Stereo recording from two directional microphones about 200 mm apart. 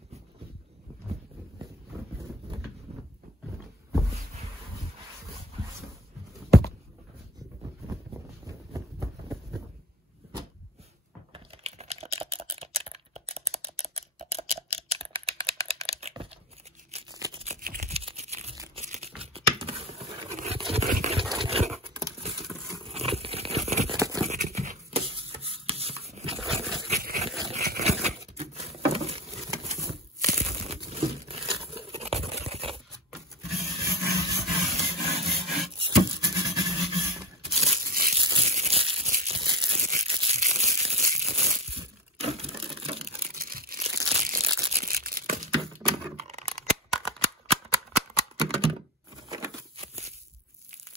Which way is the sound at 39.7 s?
35° right (ahead or behind).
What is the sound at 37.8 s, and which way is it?
Crumpling, 45° right (ahead or behind).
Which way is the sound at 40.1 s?
35° right (ahead or behind).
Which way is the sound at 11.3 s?
30° right (ahead or behind).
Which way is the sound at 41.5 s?
30° right (ahead or behind).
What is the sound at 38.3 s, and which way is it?
Tearing, 30° right (ahead or behind).